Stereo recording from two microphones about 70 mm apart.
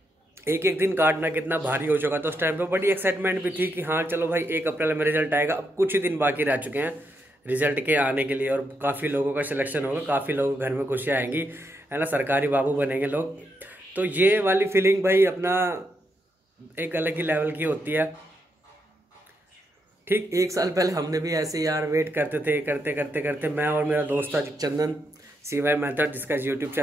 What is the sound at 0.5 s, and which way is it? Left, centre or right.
A man's voice, right.